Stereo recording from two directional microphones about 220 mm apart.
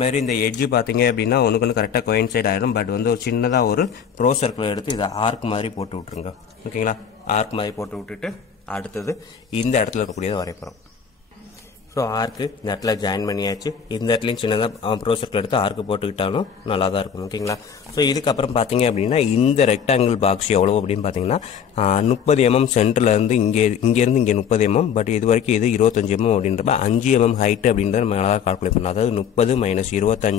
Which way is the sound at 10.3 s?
15° left (ahead or behind).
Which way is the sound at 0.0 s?
30° left (ahead or behind).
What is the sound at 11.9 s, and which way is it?
A man's voice, 15° left (ahead or behind).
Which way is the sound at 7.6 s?
15° left (ahead or behind).